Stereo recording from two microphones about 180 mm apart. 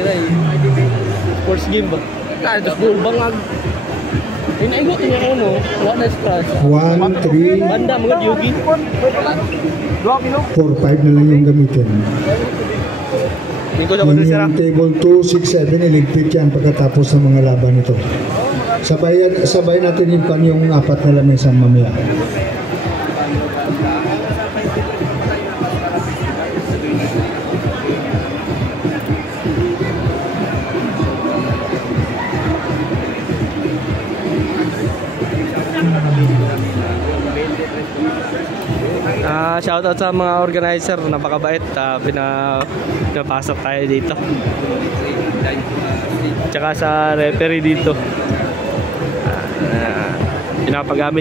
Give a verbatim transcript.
First game ba? Ah, just go bangag. Inaigot niya ano, wala na scratch. one, three. Banda mga Yogi. four, five na lang yung gamitin. Yung table two, six, seven, iligpit yan pagkatapos ng mga laban ito. Sabay, sabay natin yung, yung apat na lamesang mamaya. Uh, shoutout sa mga organizer, napakabait, uh, pina, pinapasok tayo dito. Tsaka sa referee dito, uh, uh, pinapagamit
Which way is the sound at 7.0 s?
20° left (ahead or behind).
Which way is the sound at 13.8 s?
20° left (ahead or behind).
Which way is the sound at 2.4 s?
20° left (ahead or behind).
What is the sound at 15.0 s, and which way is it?
A man's voice, 40° right (ahead or behind).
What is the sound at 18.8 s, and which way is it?
A man's voice, 40° right (ahead or behind).